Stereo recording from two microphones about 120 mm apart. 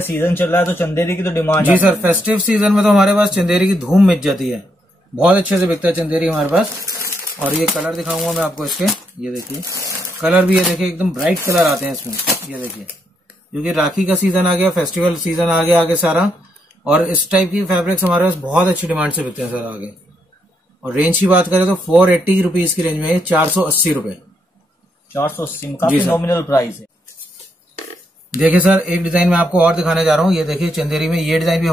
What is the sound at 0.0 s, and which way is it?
Speech, 20° left (ahead or behind).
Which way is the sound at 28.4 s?
10° right (ahead or behind).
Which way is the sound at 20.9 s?
15° right (ahead or behind).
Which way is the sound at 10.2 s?
10° right (ahead or behind).